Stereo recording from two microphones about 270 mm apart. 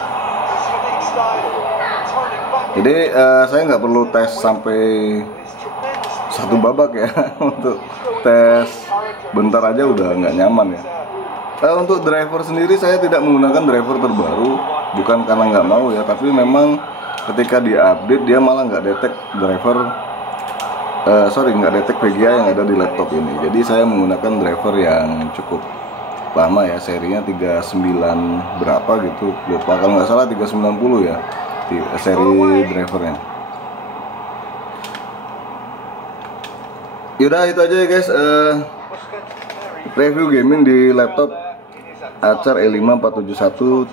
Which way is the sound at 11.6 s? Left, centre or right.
Centre.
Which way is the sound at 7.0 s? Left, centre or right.
Centre.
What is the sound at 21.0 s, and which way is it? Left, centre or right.
A man's voice, centre.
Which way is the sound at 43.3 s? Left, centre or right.
Left.